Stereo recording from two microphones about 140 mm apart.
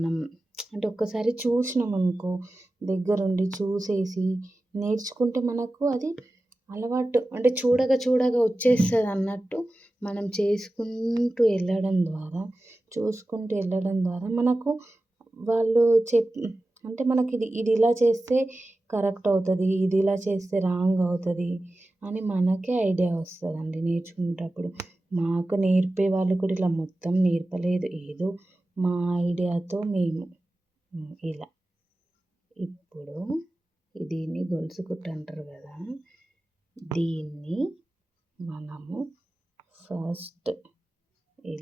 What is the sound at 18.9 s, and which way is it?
Speech, 15° right (ahead or behind).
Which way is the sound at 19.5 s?
60° right (ahead or behind).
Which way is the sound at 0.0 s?
Centre (ahead or behind).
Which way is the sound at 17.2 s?
60° right (ahead or behind).